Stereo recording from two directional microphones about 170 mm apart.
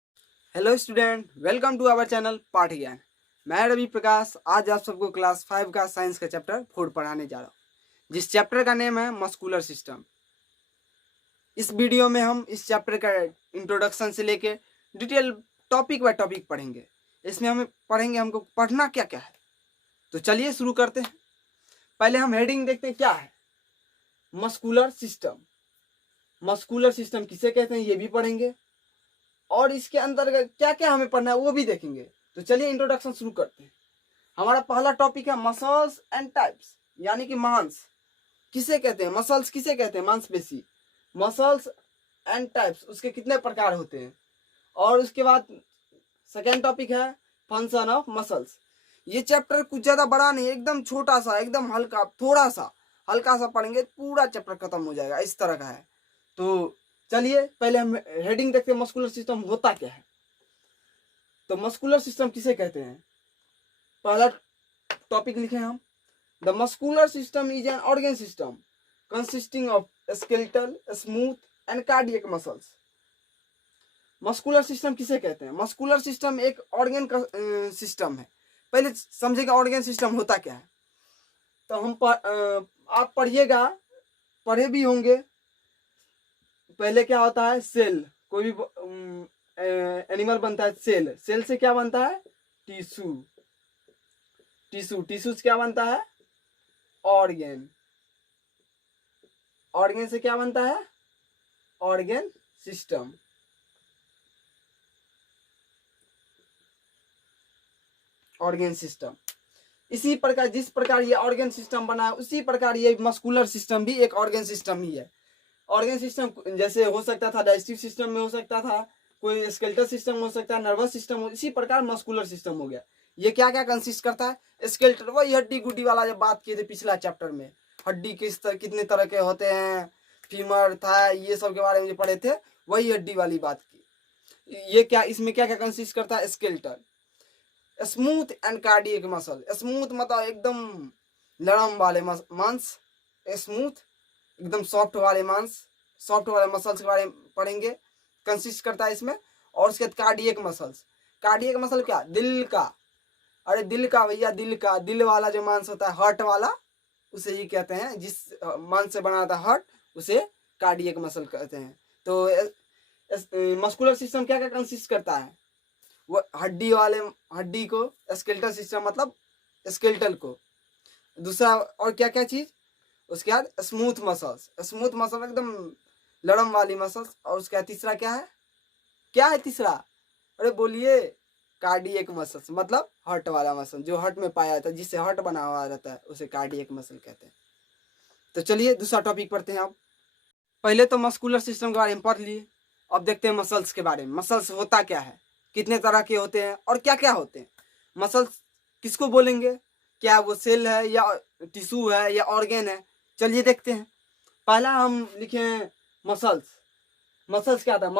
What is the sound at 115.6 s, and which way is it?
Speech, 30° left (ahead or behind).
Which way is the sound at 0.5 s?
15° left (ahead or behind).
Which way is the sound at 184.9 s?
30° left (ahead or behind).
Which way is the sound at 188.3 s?
25° left (ahead or behind).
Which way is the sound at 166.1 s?
20° left (ahead or behind).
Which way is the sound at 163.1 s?
30° left (ahead or behind).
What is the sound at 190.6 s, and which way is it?
Speech, 5° left (ahead or behind).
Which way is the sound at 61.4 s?
35° left (ahead or behind).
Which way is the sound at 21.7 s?
5° right (ahead or behind).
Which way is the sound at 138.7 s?
25° left (ahead or behind).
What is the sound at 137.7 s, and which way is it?
Speech, 25° left (ahead or behind).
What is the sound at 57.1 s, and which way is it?
Speech, 15° left (ahead or behind).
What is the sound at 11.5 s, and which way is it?
Speech, 15° left (ahead or behind).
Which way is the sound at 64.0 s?
30° left (ahead or behind).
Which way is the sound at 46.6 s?
25° left (ahead or behind).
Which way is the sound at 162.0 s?
25° left (ahead or behind).